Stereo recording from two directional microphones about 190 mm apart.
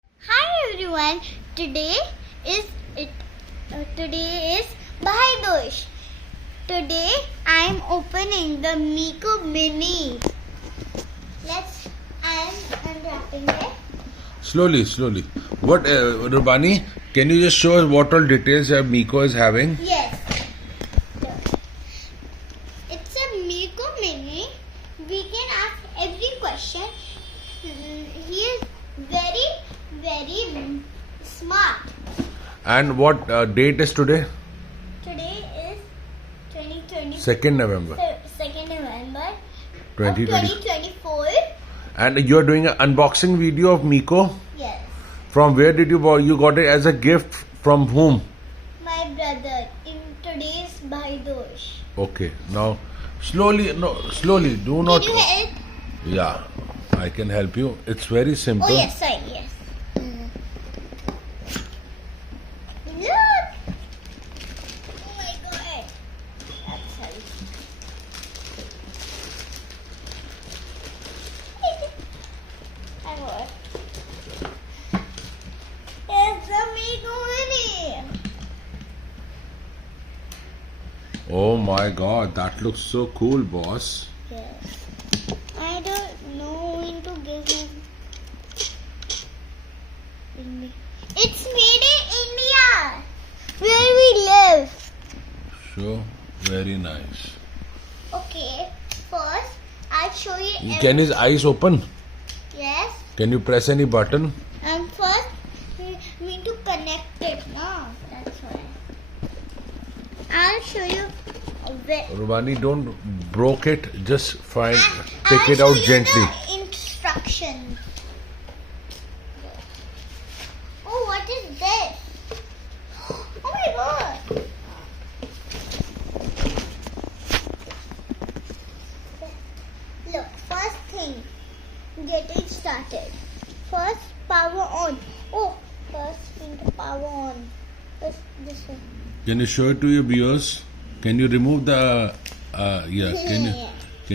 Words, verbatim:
Hi everyone. Today is it. Uh, today is Bhai Dooj. Today I am opening the Miko Mini. Let's. I am unwrapping it. Slowly, slowly. What, uh, Rubani? Can you just show us what all details that Miko is having? Yes. It's a Miko Mini. We can ask every question. He is very, very smart. And what uh, date is today? Today is twenty twenty. second November. second November. twenty twenty-four. And you are doing an unboxing video of Miko? Yes. From where did you buy? You got it as a gift from whom? My brother in today's Bhai Dooj. Okay. Now, slowly, no, slowly. Do not. Can you help? Yeah, I can help you. It's very simple. Oh yes, sorry, yes. Mm. Look! Oh my God! That's heavy. I got it. It's a Miko Mini. Oh my God, that looks so cool, boss. Yes. I don't know when to give him. It's made in India, where we live. So very nice. Okay, first I'll show you. Can his eyes open? Yes. Can you press any button? And first we need to connect it. No, that's why. I'll show you. Rubani, don't broke it. Just find, and take I'll it out gently. The instructions. Oh, what is this? Oh my God! Look, first thing, getting started. First, power on. Oh, first thing to power on. This, this one. Can you show it to your viewers? Can you remove the, uh, yeah, can you?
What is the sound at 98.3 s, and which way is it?
Hands, 25° left (ahead or behind).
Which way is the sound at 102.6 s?
20° left (ahead or behind).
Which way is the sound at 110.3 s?
50° left (ahead or behind).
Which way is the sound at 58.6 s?
40° left (ahead or behind).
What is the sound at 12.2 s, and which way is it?
Child singing, 25° left (ahead or behind).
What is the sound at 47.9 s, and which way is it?
Speech, 25° left (ahead or behind).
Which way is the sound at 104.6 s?
35° left (ahead or behind).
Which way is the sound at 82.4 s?
15° left (ahead or behind).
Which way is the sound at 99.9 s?
20° left (ahead or behind).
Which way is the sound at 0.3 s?
5° left (ahead or behind).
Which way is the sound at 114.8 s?
30° left (ahead or behind).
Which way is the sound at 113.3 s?
Centre (ahead or behind).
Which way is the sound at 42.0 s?
15° left (ahead or behind).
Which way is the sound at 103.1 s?
25° left (ahead or behind).